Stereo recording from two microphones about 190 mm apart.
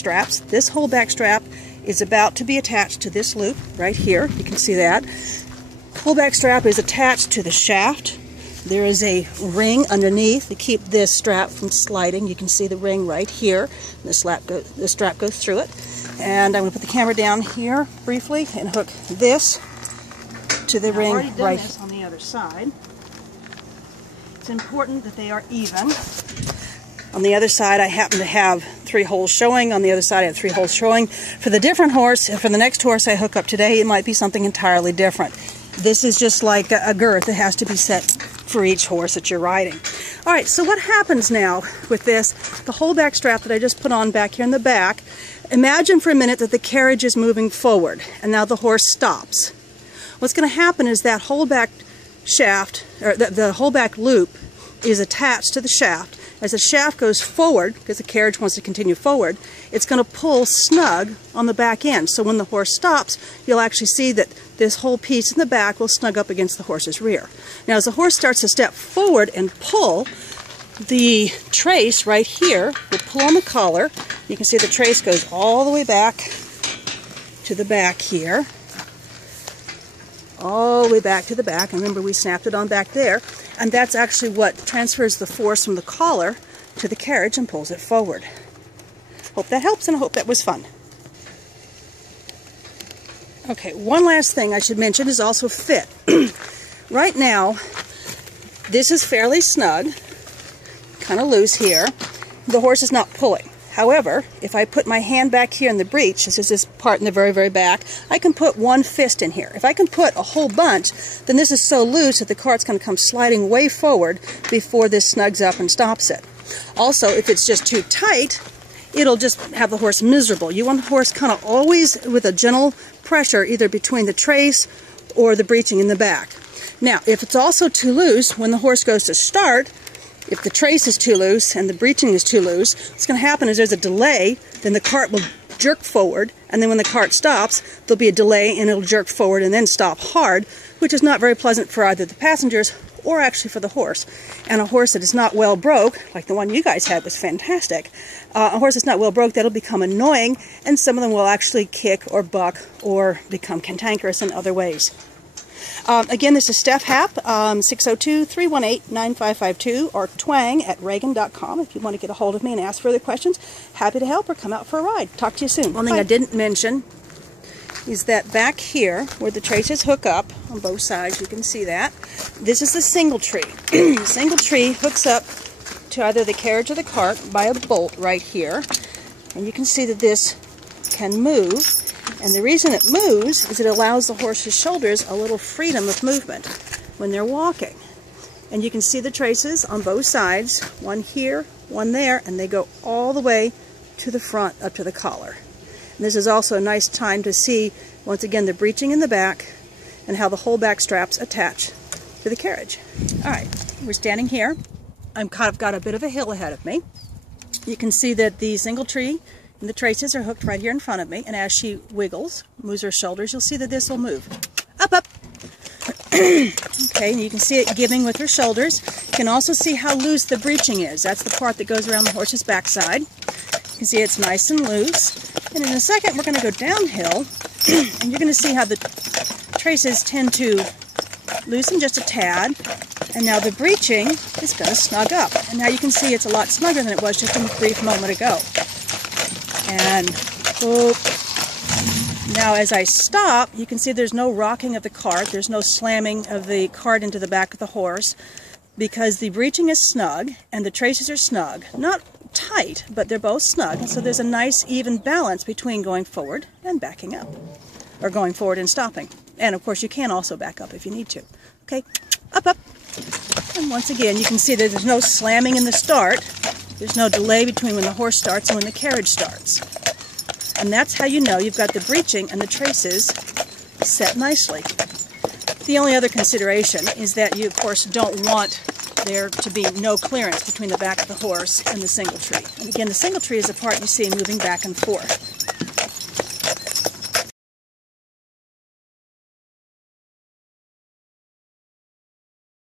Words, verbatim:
straps. This whole back strap is about to be attached to this loop right here. You can see that. Whole back strap is attached to the shaft. There is a ring underneath to keep this strap from sliding. You can see the ring right here. The strap, go, the strap goes through it. And I'm going to put the camera down here briefly and hook this to the now, ring I've already done right this on the other side. It's important that they are even. On the other side, I happen to have three holes showing. On the other side, I have three holes showing. For the different horse, for the next horse I hook up today, it might be something entirely different. This is just like a girth that has to be set for each horse that you're riding. All right, so what happens now with this, the whole back strap that I just put on back here in the back, imagine for a minute that the carriage is moving forward, and now the horse stops. What's going to happen is that whole back shaft, or the, the whole back loop, is attached to the shaft. As the shaft goes forward, because the carriage wants to continue forward, it's going to pull snug on the back end. So when the horse stops, you'll actually see that this whole piece in the back will snug up against the horse's rear. Now as the horse starts to step forward and pull, the trace right here will pull on the collar. You can see the trace goes all the way back to the back here. All the way back to the back. And remember, we snapped it on back there. And that's actually what transfers the force from the collar to the carriage and pulls it forward. Hope that helps, and I hope that was fun. Okay, one last thing I should mention is also fit. Right now, this is fairly snug, kind of loose here. The horse is not pulling. However, if I put my hand back here in the breech, this is this part in the very, very back, I can put one fist in here. If I can put a whole bunch, then this is so loose that the cart's going to come sliding way forward before this snugs up and stops it. Also, if it's just too tight, it'll just have the horse miserable. You want the horse kind of always with a gentle pressure, either between the trace or the breeching in the back. Now, if it's also too loose, when the horse goes to start, if the trace is too loose and the breeching is too loose, what's going to happen is there's a delay, then the cart will jerk forward, and then when the cart stops, there'll be a delay and it'll jerk forward and then stop hard, which is not very pleasant for either the passengers or actually for the horse. And a horse that is not well broke, like the one you guys had was fantastic, uh, a horse that's not well broke, that'll become annoying, and some of them will actually kick or buck or become cantankerous in other ways. Um, again, this is Steph Happ, um, six oh two, three one eight, nine five five two, or twang at reagan dot com if you want to get a hold of me and ask further questions. Happy to help or come out for a ride. Talk to you soon. One thing I didn't mention is that back here, where the traces hook up on both sides, you can see that, this is the single tree. The single tree hooks up to either the carriage or the cart by a bolt right here. And you can see that this can move. And the reason it moves is it allows the horse's shoulders a little freedom of movement when they're walking. And you can see the traces on both sides, one here, one there, and they go all the way to the front up to the collar. And this is also a nice time to see, once again, the breeching in the back and how the whole back straps attach to the carriage. All right, we're standing here. I've kind of got a bit of a hill ahead of me. You can see that the single tree and the traces are hooked right here in front of me, and as she wiggles, moves her shoulders, you'll see that this will move. Up, up. Okay, and you can see it giving with her shoulders. You can also see how loose the breeching is. That's the part that goes around the horse's backside. You can see it's nice and loose. And in a second, we're going to go downhill, and you're going to see how the traces tend to loosen just a tad, and now the breeching is going to snug up. And now you can see it's a lot snugger than it was just a brief moment ago. And oh, now as I stop, you can see there's no rocking of the cart, there's no slamming of the cart into the back of the horse, because the breeching is snug and the traces are snug. Not tight, but they're both snug, and so there's a nice even balance between going forward and backing up, or going forward and stopping. And of course you can also back up if you need to. Okay, up, up. And once again, you can see that there's no slamming in the start. There's no delay between when the horse starts and when the carriage starts. And that's how you know you've got the breeching and the traces set nicely. The only other consideration is that you, of course, don't want there to be no clearance between the back of the horse and the single tree. And again, the single tree is the part you see moving back and forth.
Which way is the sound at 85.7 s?
5° right (ahead or behind).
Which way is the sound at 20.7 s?
15° right (ahead or behind).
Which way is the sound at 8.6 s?
20° right (ahead or behind).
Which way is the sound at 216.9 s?
5° right (ahead or behind).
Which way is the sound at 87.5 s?
15° right (ahead or behind).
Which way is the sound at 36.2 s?
5° left (ahead or behind).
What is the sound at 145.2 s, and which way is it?
Speech, 15° right (ahead or behind).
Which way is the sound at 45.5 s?
5° right (ahead or behind).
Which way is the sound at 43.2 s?
5° left (ahead or behind).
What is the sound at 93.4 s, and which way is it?
Speech, 5° right (ahead or behind).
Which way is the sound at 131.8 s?
20° right (ahead or behind).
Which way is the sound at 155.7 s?
Centre (ahead or behind).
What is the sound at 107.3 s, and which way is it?
Speech, 20° right (ahead or behind).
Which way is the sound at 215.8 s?
5° right (ahead or behind).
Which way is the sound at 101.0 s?
15° right (ahead or behind).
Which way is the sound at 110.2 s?
40° right (ahead or behind).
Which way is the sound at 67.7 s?
Centre (ahead or behind).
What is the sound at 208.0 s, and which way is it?
Speech, 5° right (ahead or behind).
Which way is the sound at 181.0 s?
5° right (ahead or behind).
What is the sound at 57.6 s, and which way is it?
Speech, 10° left (ahead or behind).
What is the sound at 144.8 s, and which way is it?
Speech, 40° right (ahead or behind).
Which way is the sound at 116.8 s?
25° right (ahead or behind).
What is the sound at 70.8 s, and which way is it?
Speech, 5° right (ahead or behind).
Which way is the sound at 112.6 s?
20° right (ahead or behind).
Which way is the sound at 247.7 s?
5° right (ahead or behind).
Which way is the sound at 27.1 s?
5° right (ahead or behind).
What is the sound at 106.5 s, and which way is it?
Speech, 5° left (ahead or behind).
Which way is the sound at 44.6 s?
10° left (ahead or behind).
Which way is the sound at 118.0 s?
20° right (ahead or behind).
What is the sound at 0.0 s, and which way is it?
Speech, 10° right (ahead or behind).